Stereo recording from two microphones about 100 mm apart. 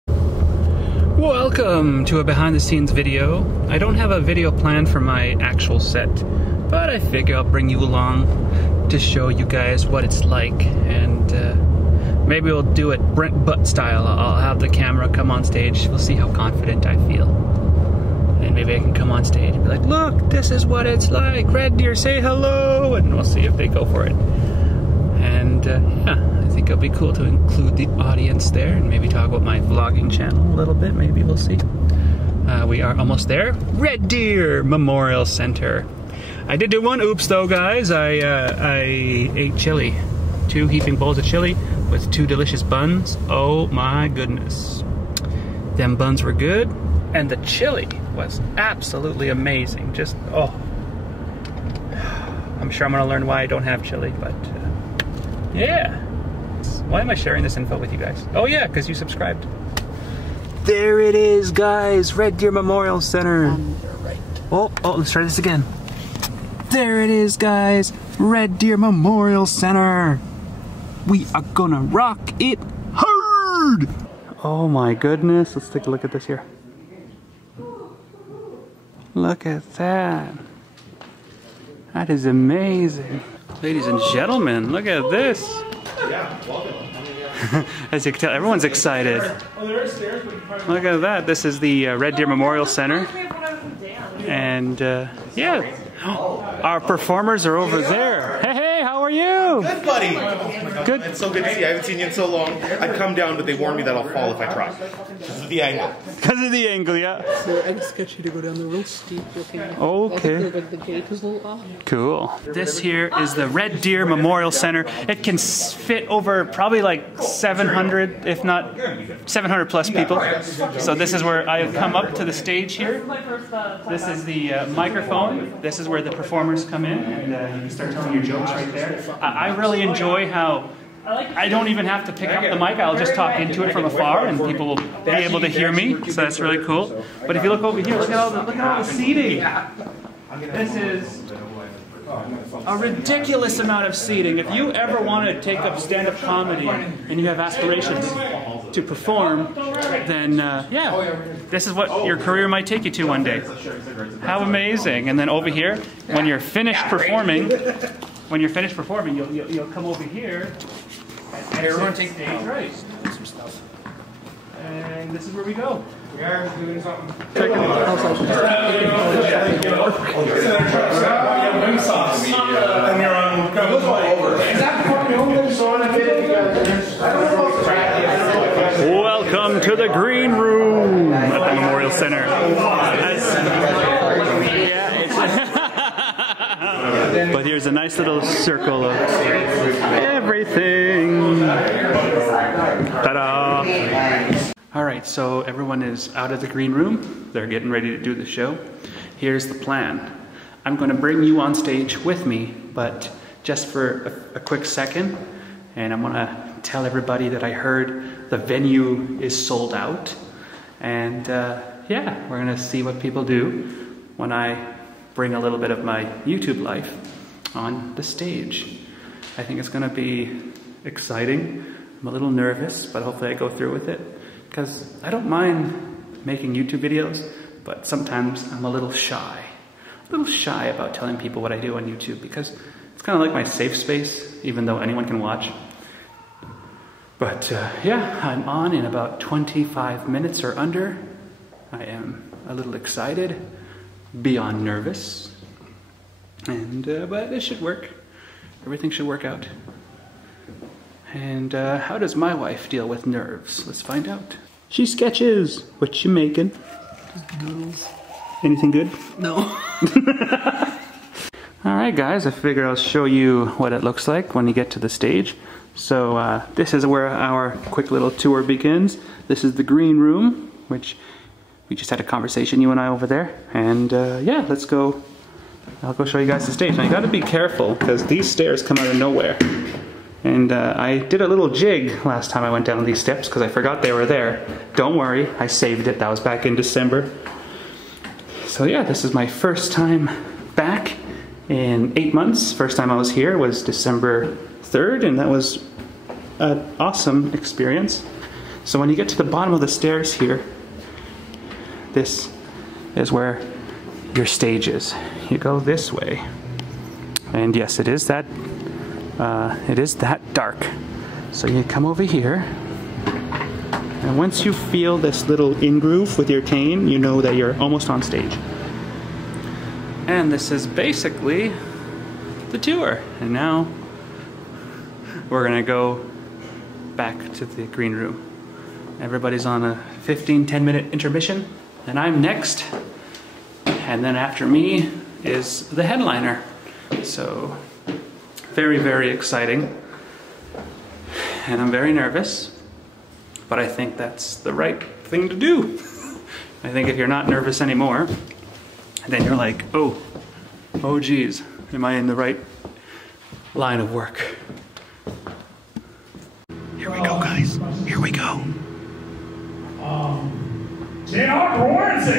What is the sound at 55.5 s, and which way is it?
Speech, 25° right (ahead or behind).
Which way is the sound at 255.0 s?
10° left (ahead or behind).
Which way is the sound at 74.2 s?
10° left (ahead or behind).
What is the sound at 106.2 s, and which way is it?
A man's voice, 50° right (ahead or behind).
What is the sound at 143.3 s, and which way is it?
A man's voice, 60° right (ahead or behind).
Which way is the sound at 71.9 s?
25° left (ahead or behind).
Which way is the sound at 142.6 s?
40° right (ahead or behind).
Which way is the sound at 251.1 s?
15° right (ahead or behind).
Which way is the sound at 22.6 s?
15° right (ahead or behind).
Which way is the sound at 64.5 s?
40° left (ahead or behind).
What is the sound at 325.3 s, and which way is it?
Speech, 10° right (ahead or behind).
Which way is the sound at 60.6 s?
15° left (ahead or behind).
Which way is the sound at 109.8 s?
60° right (ahead or behind).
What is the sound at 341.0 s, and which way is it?
Speech, 5° right (ahead or behind).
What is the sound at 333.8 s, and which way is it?
Speech, 10° right (ahead or behind).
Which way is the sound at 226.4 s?
20° right (ahead or behind).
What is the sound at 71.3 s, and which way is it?
Speech, 45° left (ahead or behind).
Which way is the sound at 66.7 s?
40° left (ahead or behind).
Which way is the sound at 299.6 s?
10° left (ahead or behind).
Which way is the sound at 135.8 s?
Centre (ahead or behind).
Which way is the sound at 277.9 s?
25° left (ahead or behind).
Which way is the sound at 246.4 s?
10° right (ahead or behind).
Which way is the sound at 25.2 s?
15° right (ahead or behind).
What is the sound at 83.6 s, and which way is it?
Speech, centre (ahead or behind).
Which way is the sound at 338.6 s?
5° right (ahead or behind).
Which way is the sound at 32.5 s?
10° right (ahead or behind).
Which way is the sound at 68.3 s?
50° left (ahead or behind).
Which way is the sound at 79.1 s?
5° left (ahead or behind).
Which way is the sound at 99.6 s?
Centre (ahead or behind).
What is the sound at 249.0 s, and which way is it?
Speech, 15° right (ahead or behind).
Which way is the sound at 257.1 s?
15° right (ahead or behind).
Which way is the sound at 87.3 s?
5° right (ahead or behind).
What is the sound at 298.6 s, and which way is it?
Speech, 5° right (ahead or behind).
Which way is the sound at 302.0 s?
10° left (ahead or behind).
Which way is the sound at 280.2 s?
5° left (ahead or behind).